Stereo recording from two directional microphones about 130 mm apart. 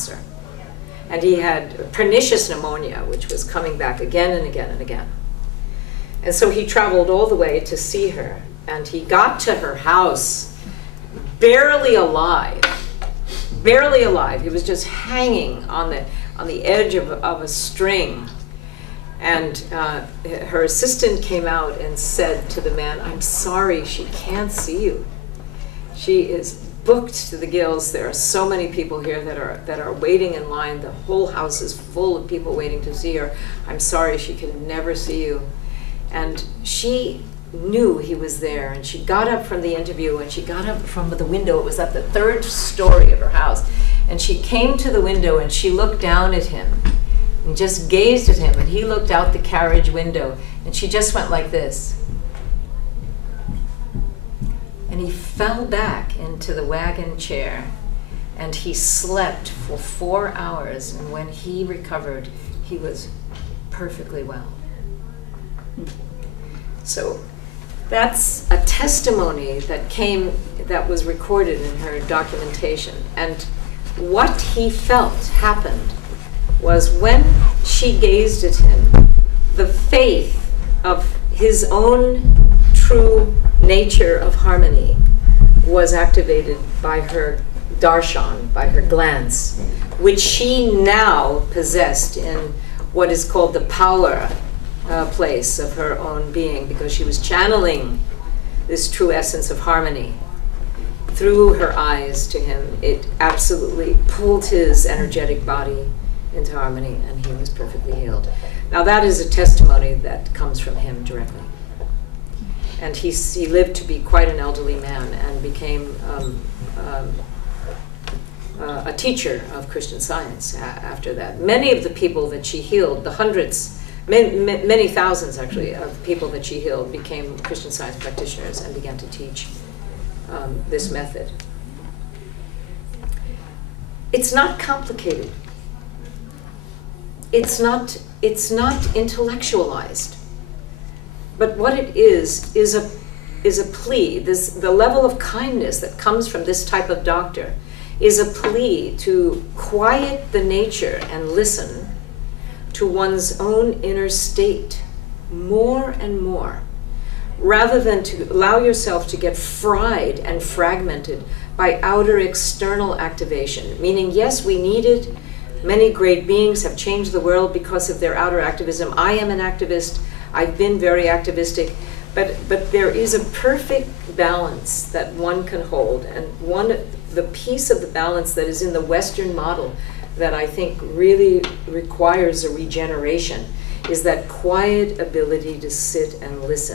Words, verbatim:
cancer. And he had pernicious pneumonia, which was coming back again and again and again. And so he traveled all the way to see her. And he got to her house barely alive. Barely alive. He was just hanging on the, on the edge of, of a string. And uh, her assistant came out and said to the man, "I'm sorry, she can't see you. She is booked to the gills. There are so many people here that are, that are waiting in line. The whole house is full of people waiting to see her. I'm sorry, she can never see you." And she knew he was there, and she got up from the interview, and she got up from the window. It was at the third story of her house. And she came to the window, and she looked down at him and just gazed at him, and he looked out the carriage window, and she just went like this. And he fell back into the wagon chair, and he slept for four hours, and when he recovered, he was perfectly well. So that's a testimony that came, that was recorded in her documentation. And what he felt happened was when she gazed at him, the faith of his own true nature of harmony was activated by her darshan, by her glance, which she now possessed in what is called the power uh, place of her own being, because she was channeling this true essence of harmony through her eyes to him. It absolutely pulled his energetic body into harmony, and he was perfectly healed. Now that is a testimony that comes from him directly. And he, he lived to be quite an elderly man and became um, um, uh, a teacher of Christian Science a after that. Many of the people that she healed, the hundreds, many, many thousands actually, of people that she healed became Christian Science practitioners and began to teach um, this method. It's not complicated. It's not, it's not intellectualized. But what it is, is a, is a plea. This, the level of kindness that comes from this type of doctor is a plea to quiet the nature and listen to one's own inner state more and more, rather than to allow yourself to get fried and fragmented by outer external activation. Meaning, yes, we need it. Many great beings have changed the world because of their outer activism. I am an activist. I've been very activistic. But, but there is a perfect balance that one can hold. And one, the piece of the balance that is in the Western model that I think really requires a regeneration is that quiet ability to sit and listen.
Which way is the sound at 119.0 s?
30° left (ahead or behind).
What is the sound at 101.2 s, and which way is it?
A woman's voice, 35° left (ahead or behind).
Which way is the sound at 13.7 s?
35° left (ahead or behind).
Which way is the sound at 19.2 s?
35° left (ahead or behind).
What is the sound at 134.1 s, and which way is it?
A woman's voice, 30° left (ahead or behind).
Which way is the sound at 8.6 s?
30° left (ahead or behind).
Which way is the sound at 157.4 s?
35° left (ahead or behind).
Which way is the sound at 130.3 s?
35° left (ahead or behind).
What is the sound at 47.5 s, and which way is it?
A woman's voice, 25° left (ahead or behind).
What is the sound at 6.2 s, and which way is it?
A woman's voice, 30° left (ahead or behind).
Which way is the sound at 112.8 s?
30° left (ahead or behind).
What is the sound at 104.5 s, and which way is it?
A woman's voice, 30° left (ahead or behind).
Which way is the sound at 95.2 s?
35° left (ahead or behind).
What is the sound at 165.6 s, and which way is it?
Speech, 35° left (ahead or behind).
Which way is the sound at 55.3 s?
35° left (ahead or behind).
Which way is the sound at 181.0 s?
35° left (ahead or behind).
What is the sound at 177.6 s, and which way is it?
Speech, 35° left (ahead or behind).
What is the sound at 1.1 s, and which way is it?
A woman's voice, 35° left (ahead or behind).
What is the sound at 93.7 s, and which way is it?
A woman's voice, 30° left (ahead or behind).